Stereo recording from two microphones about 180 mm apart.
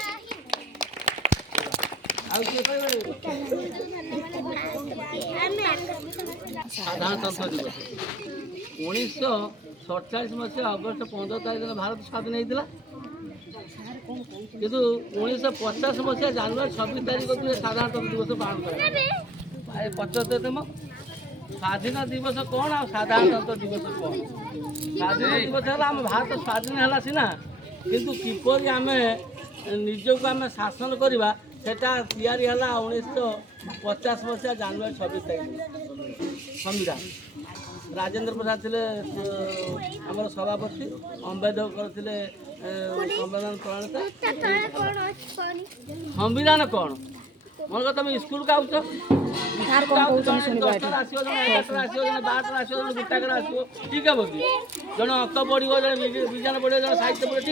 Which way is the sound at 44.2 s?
60° right (ahead or behind).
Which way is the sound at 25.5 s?
10° left (ahead or behind).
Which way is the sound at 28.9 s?
5° left (ahead or behind).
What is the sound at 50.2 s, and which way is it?
A man's voice, 15° left (ahead or behind).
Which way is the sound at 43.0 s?
65° right (ahead or behind).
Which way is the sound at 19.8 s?
10° left (ahead or behind).